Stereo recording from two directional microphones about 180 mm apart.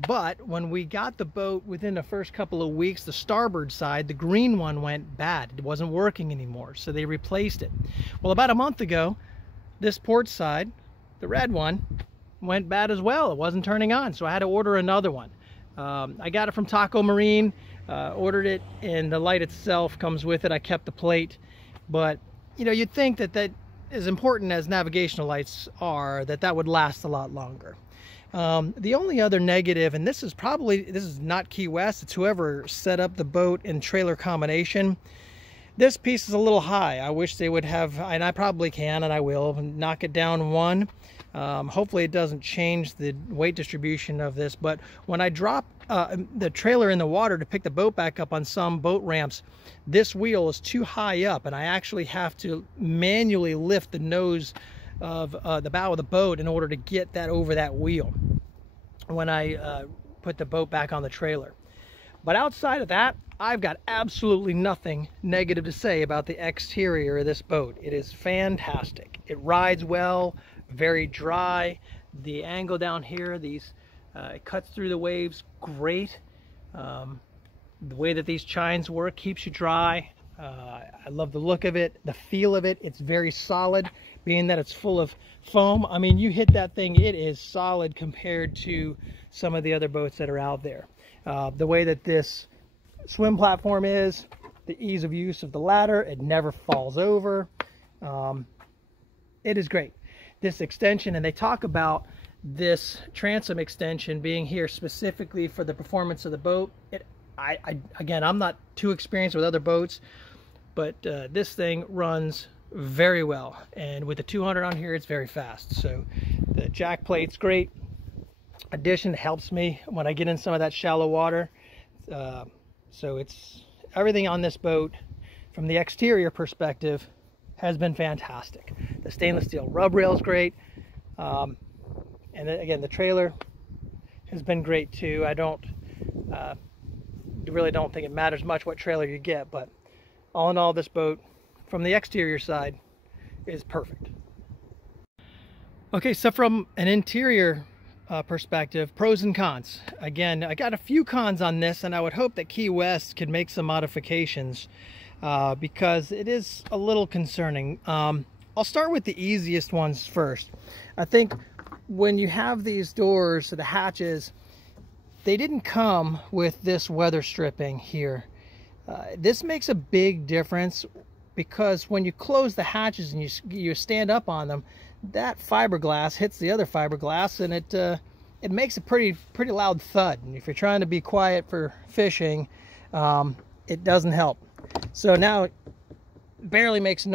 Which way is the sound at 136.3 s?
10° right (ahead or behind).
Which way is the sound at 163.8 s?
15° right (ahead or behind).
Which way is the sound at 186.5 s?
5° right (ahead or behind).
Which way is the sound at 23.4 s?
5° left (ahead or behind).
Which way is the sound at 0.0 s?
5° left (ahead or behind).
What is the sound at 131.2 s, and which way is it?
Speech, 10° right (ahead or behind).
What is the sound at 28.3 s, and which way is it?
Speech, 5° left (ahead or behind).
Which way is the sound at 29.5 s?
Centre (ahead or behind).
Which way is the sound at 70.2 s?
Centre (ahead or behind).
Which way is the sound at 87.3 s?
25° left (ahead or behind).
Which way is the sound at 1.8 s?
5° right (ahead or behind).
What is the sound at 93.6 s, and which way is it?
Speech, 15° right (ahead or behind).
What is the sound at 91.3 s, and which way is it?
Speech, centre (ahead or behind).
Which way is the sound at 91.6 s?
15° right (ahead or behind).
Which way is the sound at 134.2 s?
5° left (ahead or behind).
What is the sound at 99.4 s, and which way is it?
Speech, 15° right (ahead or behind).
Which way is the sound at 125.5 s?
10° right (ahead or behind).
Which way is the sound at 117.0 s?
5° right (ahead or behind).